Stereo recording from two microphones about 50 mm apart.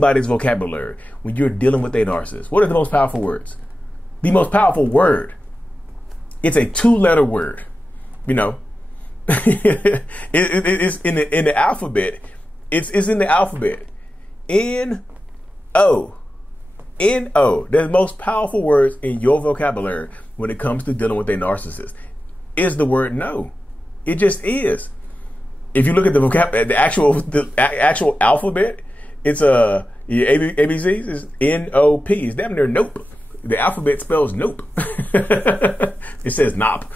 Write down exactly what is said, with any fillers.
Everybody's vocabulary when you're dealing with a narcissist. What are the most powerful words? The most powerful word. It's a two-letter word. You know, it, it, it's in the in the alphabet. It's it's in the alphabet. N O. N O. They're the most powerful words in your vocabulary when it comes to dealing with a narcissist. Is the word no. It just is. If you look at the vocab, the actual the actual alphabet, it's a A B Cs is N O P. It's damn near nope. The alphabet spells nope. It says nop.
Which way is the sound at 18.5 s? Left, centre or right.
Left.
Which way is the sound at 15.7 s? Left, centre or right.
Left.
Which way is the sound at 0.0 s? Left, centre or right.
Centre.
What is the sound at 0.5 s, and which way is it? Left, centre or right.
Speech, left.